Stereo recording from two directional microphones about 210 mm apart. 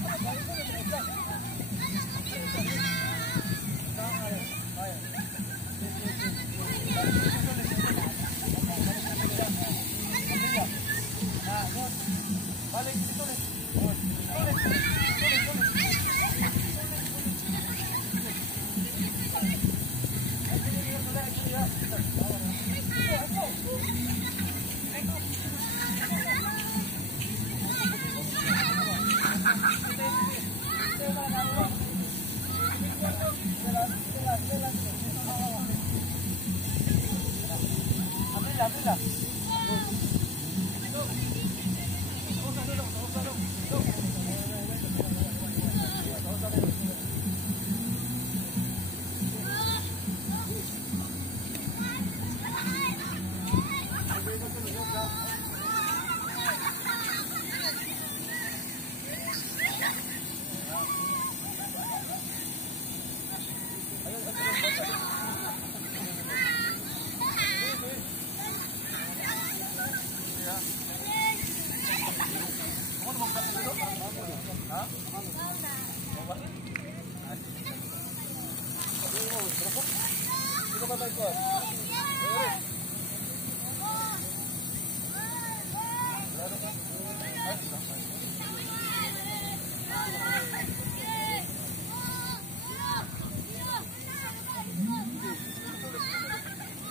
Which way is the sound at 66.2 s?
55° left (ahead or behind).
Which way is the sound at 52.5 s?
55° left (ahead or behind).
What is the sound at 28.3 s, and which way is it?
Goose, 55° left (ahead or behind).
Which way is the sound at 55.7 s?
55° left (ahead or behind).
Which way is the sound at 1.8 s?
50° left (ahead or behind).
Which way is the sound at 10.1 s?
50° left (ahead or behind).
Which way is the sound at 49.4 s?
55° left (ahead or behind).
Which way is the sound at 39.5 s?
55° left (ahead or behind).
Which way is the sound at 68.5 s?
55° left (ahead or behind).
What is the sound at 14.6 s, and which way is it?
Neigh, 50° left (ahead or behind).